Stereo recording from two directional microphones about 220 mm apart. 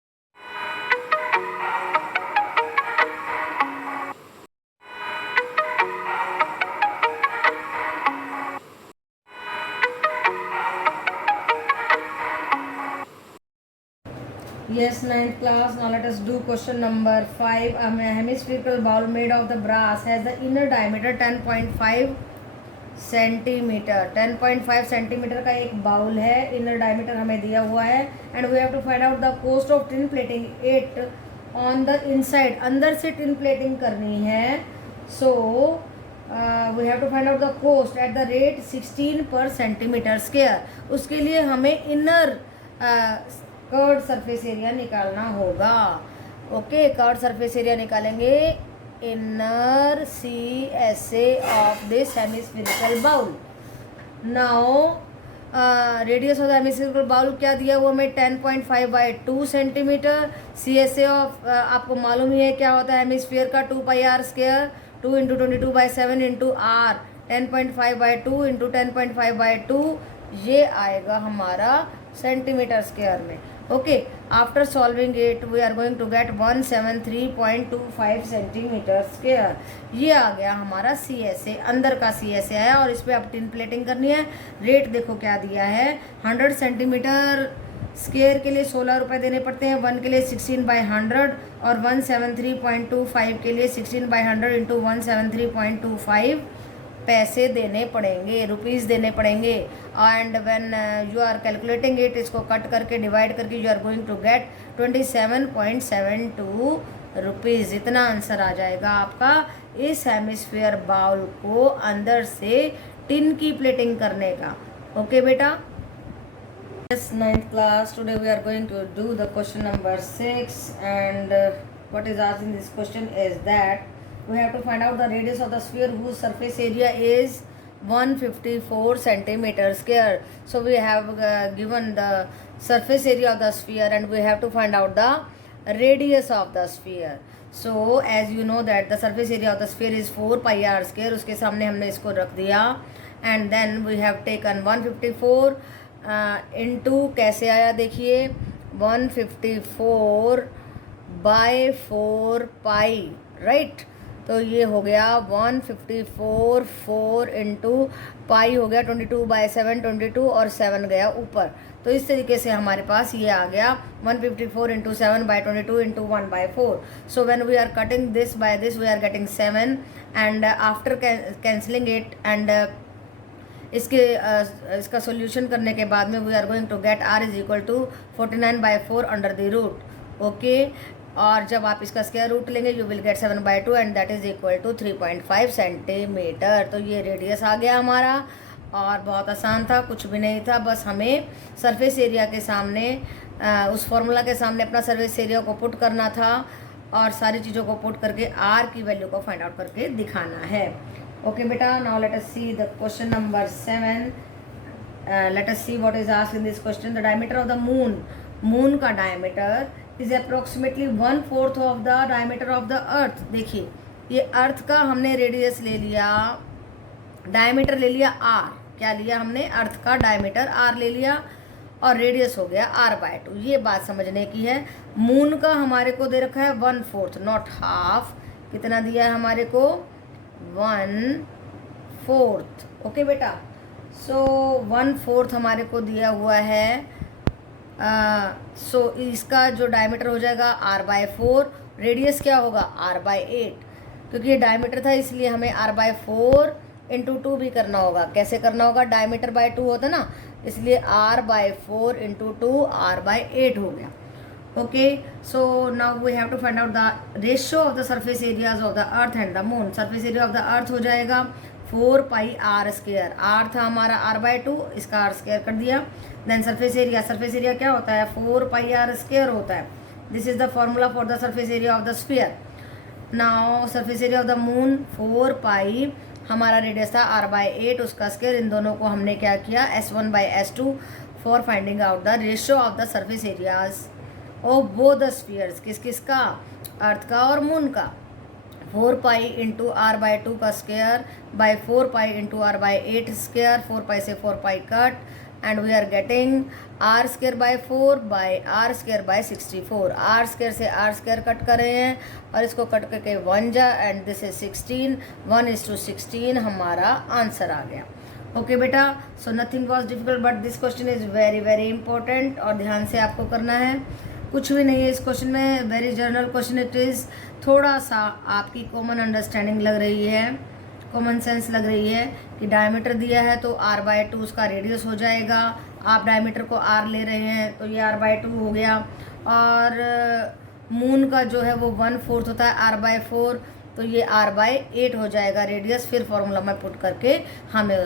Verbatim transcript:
Yes, ninth class. Now let us do question number five. A hemispherical ball made of the brass has the inner diameter ten point five centimeter. ten point five centimeter का एक bowl है, inner diameter हमें दिया हुआ है, and we have to find out the cost of tin plating it on the inside. अंदर से tin plating करनी है, so uh, we have to find out the cost at the rate sixteen per centimeter square. उसके लिए हमें inner uh, curved surface area निकालना होगा. Okay, curved surface area निकालेंगे inner C S A of this hemispherical bowl. Now radius of the hemispherical bowl क्या दिया वो हमें ten point five by two centimetre. C S A of आपको मालूम ही है क्या होता है हेमिस्फीयर का, to pi are square, two into twenty two by seven into are, ten point five by two into ten point five by two, ये आएगा हमारा सेंटीमीटर स्क्वायर में. Okay, after solving it we are going to get one seventy-three point two five centimeter square. ये आ गया हमारा C S A, अंदर का C S A आया. और इस पर अब टिन प्लेटिंग करनी है. रेट देखो क्या दिया है, हंड्रेड सेंटीमीटर स्क्वायर के लिए सोलह रुपये देने पड़ते हैं, वन के लिए सिक्सटीन बाई हंड्रेड, और one seven three point two five के लिए sixteen by hundred into one seven three point two five पैसे देने पड़ेंगे, रुपीज़ देने पड़ेंगे. And when you are calculating it, इसको कट करके डिवाइड करके you are going to get twenty seven point seven to rupees. इतना आंसर आ जाएगा आपका इस हेमिस्फीयर बाउल को अंदर से टिन की प्लेटिंग करने का. ओके बेटा. Yes, ninth class. Today we are going to do the question number six, and what is asked in this question is that we have to find out the radius of the sphere whose surface area is one hundred fifty-four centimeter square. So we have uh, given the surface area of the sphere and we have to find out the radius of the sphere. So as you know that the surface area of the sphere is four pi r square. उसके सामने हमने इसको रख दिया, and then we have taken one hundred fifty-four uh, into कैसे आया देखिए, one hundred fifty-four by four pi, right? तो ये हो गया one fifty four, four into pi हो गया twenty two by seven, twenty two और सेवन गया ऊपर. तो इस तरीके से हमारे पास ये आ गया one fifty four into seven by twenty two into one by four. So when we are cutting this by this we are getting seven, and after cancelling it and इसके इसका सॉल्यूशन करने के बाद में we are going to get are is equal to forty nine by four under the root. Okay, और जब आप इसका स्क्वायर रूट लेंगे you will get seven by two and that is equal to three point five centimetre. तो ये radius आ गया हमारा, और बहुत आसान था, कुछ भी नहीं था, बस हमें सरफेस एरिया के सामने आ, उस फॉर्मूला के सामने अपना सरफेस एरिया को पुट करना था और सारी चीज़ों को पुट करके आर की वैल्यू को फाइंड आउट करके दिखाना है। ओके बेटा, now let us see the question number seven. Let us see what is asked in this question. The diameter of the moon, moon का diameter is approximately one fourth of the diameter of the earth. देखिए, ये अर्थ का हमने radius ले लिया, diameter ले लिया are, क्या लिया हमने, अर्थ का डायमीटर आर ले लिया और रेडियस हो गया आर बाय टू। ये बात समझने की है। मून का हमारे को दे रखा है वन फोर्थ, नॉट हाफ। कितना दिया है हमारे को, वन फोर्थ। ओके बेटा, सो वन फोर्थ हमारे को दिया हुआ है। सो uh, so इसका जो डायमीटर हो जाएगा आर बाय फोर, रेडियस क्या होगा आर बाय एट, क्योंकि ये डायमीटर था इसलिए हमें are by four into two भी करना होगा। कैसे करना होगा, डायमीटर बाय टू होता ना, इसलिए are by four into two are by eight हो गया। Okay, so now we have to find out the ratio of the surface areas of the earth and the moon. Surface area of the earth हो जाएगा four pi are square, are था हमारा are by two, इसका are square कर दिया। Then surface area, surface area क्या होता है, फोर पाई आर स्क्वायर होता है। This is the formula for the surface area of the sphere. Now surface area of the moon four pi, हमारा radius था are by eight, उसका square. इन दोनों को हमने क्या किया, S one by S to for finding out the ratio of the surface areas of both the spheres. किस किस का, अर्थ का और मून का। Four pi into are by two का square by four pi into are by eight square, four pi से four pi cut and we are getting are square by four by are square by sixty four. Are square से are square cut कर रहे हैं और इसको cut करके one जा and this is sixteen, one is to sixteen हमारा answer आ गया। ओके बेटा, so nothing was difficult but this question is very very important और ध्यान से आपको करना है। कुछ भी नहीं है इस क्वेश्चन में, very general question it is. थोड़ा सा आपकी कॉमन अंडरस्टैंडिंग लग रही है, कॉमन सेंस लग रही है कि डायमीटर दिया है तो आर बाय टू उसका रेडियस हो जाएगा। आप डायमीटर को आर ले रहे हैं तो ये आर बाय टू हो गया, और मून का जो है वो वन फोर्थ होता है आर बाय फोर, तो ये आर बाय एट हो जाएगा रेडियस। फिर फॉर्मूला में पुट करके हमें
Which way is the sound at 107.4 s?
50° left (ahead or behind).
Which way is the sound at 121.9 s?
50° left (ahead or behind).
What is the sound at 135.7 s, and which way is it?
A woman's voice, 50° left (ahead or behind).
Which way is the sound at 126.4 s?
55° left (ahead or behind).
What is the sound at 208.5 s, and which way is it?
A woman's voice, 50° left (ahead or behind).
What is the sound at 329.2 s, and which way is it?
Speech, 55° left (ahead or behind).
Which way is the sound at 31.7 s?
50° left (ahead or behind).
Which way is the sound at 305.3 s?
55° left (ahead or behind).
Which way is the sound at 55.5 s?
50° left (ahead or behind).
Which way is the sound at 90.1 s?
50° left (ahead or behind).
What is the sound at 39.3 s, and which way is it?
A woman's voice, 50° left (ahead or behind).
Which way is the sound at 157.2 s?
50° left (ahead or behind).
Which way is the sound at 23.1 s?
55° left (ahead or behind).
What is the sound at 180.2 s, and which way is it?
A woman's voice, 55° left (ahead or behind).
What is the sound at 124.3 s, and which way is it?
A woman's voice, 50° left (ahead or behind).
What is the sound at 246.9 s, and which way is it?
Speech, 50° left (ahead or behind).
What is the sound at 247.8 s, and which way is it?
A woman's voice, 50° left (ahead or behind).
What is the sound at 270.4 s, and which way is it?
A woman's voice, 55° left (ahead or behind).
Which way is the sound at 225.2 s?
55° left (ahead or behind).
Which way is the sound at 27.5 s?
50° left (ahead or behind).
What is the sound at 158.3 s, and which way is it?
A woman's voice, 50° left (ahead or behind).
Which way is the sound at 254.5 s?
50° left (ahead or behind).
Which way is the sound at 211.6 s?
50° left (ahead or behind).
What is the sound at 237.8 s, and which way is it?
Speech, 50° left (ahead or behind).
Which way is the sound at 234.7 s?
55° left (ahead or behind).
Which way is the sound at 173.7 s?
55° left (ahead or behind).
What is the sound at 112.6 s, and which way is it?
A woman's voice, 55° left (ahead or behind).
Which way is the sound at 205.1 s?
50° left (ahead or behind).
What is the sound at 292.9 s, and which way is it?
A woman's voice, 55° left (ahead or behind).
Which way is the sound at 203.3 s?
50° left (ahead or behind).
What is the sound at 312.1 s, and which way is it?
A woman's voice, 55° left (ahead or behind).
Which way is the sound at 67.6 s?
55° left (ahead or behind).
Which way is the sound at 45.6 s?
55° left (ahead or behind).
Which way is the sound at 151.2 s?
50° left (ahead or behind).